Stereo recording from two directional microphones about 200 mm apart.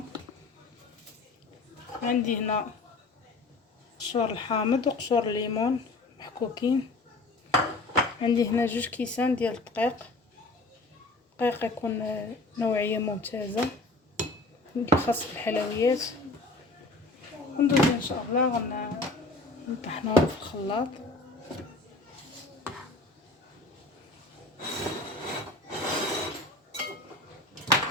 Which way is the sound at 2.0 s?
40° left (ahead or behind).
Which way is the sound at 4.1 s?
25° left (ahead or behind).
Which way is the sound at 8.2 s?
15° left (ahead or behind).